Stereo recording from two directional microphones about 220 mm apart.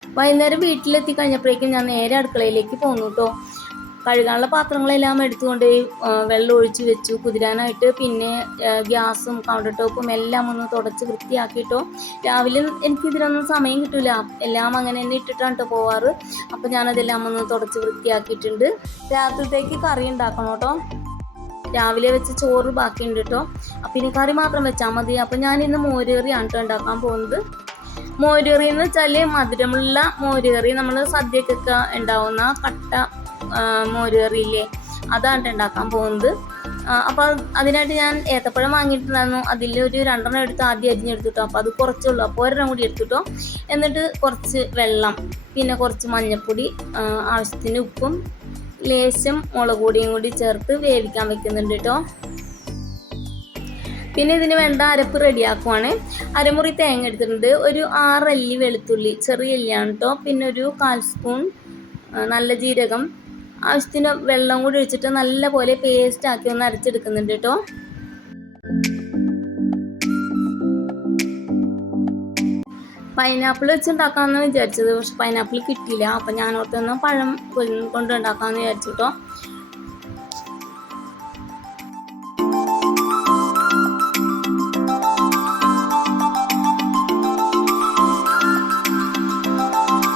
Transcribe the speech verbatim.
വൈകുന്നേരം വീട്ടിലെത്തി കഴിഞ്ഞപ്പോഴേക്കും ഞാൻ നേരെ അടുക്കളയിലേക്ക് പോന്നു കേട്ടോ. കഴുകാനുള്ള പാത്രങ്ങളെല്ലാം എടുത്തുകൊണ്ട് വെള്ളം ഒഴിച്ച് വെച്ചു കുതിരാനായിട്ട്. പിന്നെ ഗ്യാസും കൗണ്ടർ ടോപ്പും എല്ലാം ഒന്ന് തുടച്ച് വൃത്തിയാക്കിയിട്ടോ. രാവിലെ എനിക്കിതിനൊന്നും സമയം കിട്ടില്ല, എല്ലാം അങ്ങനെ തന്നെ ഇട്ടിട്ടാണ് കേട്ടോ പോവാറ്. അപ്പോൾ ഞാനതെല്ലാം ഒന്ന് തുടച്ച് വൃത്തിയാക്കിയിട്ടുണ്ട്. രാത്രിത്തേക്ക് കറി ഉണ്ടാക്കണം കേട്ടോ. രാവിലെ വെച്ച് ചോറ് ബാക്കിയുണ്ട് കേട്ടോ. അപ്പം ഇനി കറി മാത്രം വെച്ചാൽ മതി. അപ്പം ഞാനിന്ന് മോരുകറിയാണ് കേട്ടോ ഉണ്ടാക്കാൻ പോകുന്നത്. മോരുകറി എന്ന് വെച്ചാൽ മധുരമുള്ള മോരുകറി, നമ്മൾ സദ്യക്കൊക്കെ ഉണ്ടാവുന്ന കട്ട മോരുകറിയില്ലേ, അതാണ് ഉണ്ടാക്കാൻ പോകുന്നത്. അപ്പോൾ അതിനായിട്ട് ഞാൻ ഏത്തപ്പഴം വാങ്ങിയിട്ടുണ്ടായിരുന്നു. അതിലൊരു രണ്ടെണ്ണം എടുത്ത് ആദ്യം അരിഞ്ഞെടുത്തിട്ടോ. അപ്പോൾ അത് കുറച്ചുള്ളൂ, അപ്പോൾ ഒരെണ്ണം കൂടി എടുത്തിട്ടോ. എന്നിട്ട് കുറച്ച് വെള്ളം, പിന്നെ കുറച്ച് മഞ്ഞൾപ്പൊടി, ആവശ്യത്തിന് ഉപ്പും ലേശം മുളക് പൊടിയും കൂടി ചേർത്ത് വേവിക്കാൻ വെക്കുന്നുണ്ട് കേട്ടോ. പിന്നെ ഇതിന് വേണ്ട അരപ്പ് റെഡിയാക്കുവാണ്. അരമുറി തേങ്ങ എടുത്തിട്ടുണ്ട്, ഒരു ആറല്ലി വെളുത്തുള്ളി, ചെറിയ അല്ലിയാണ് കേട്ടോ. പിന്നെ ഒരു കാൽ സ്പൂൺ നല്ല ജീരകം, ആവശ്യത്തിന് വെള്ളം കൂടി ഒഴിച്ചിട്ട് നല്ല പോലെ പേസ്റ്റ് ആക്കി ഒന്ന് അരച്ചെടുക്കുന്നുണ്ട് കേട്ടോ. പൈനാപ്പിൾ വെച്ചുണ്ടാക്കാമെന്ന് വിചാരിച്ചത്, പക്ഷെ പൈനാപ്പിൾ കിട്ടിയില്ല. അപ്പം ഞാനോർത്തൊന്ന് പഴം കൊണ്ട് ഉണ്ടാക്കാമെന്ന് വിചാരിച്ചു കേട്ടോ.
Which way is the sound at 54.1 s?
10° left (ahead or behind).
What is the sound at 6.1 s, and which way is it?
A woman's voice, 15° left (ahead or behind).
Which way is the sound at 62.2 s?
15° left (ahead or behind).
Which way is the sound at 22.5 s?
15° left (ahead or behind).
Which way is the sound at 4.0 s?
15° left (ahead or behind).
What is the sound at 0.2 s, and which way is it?
A woman's voice, 15° left (ahead or behind).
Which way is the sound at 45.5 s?
10° left (ahead or behind).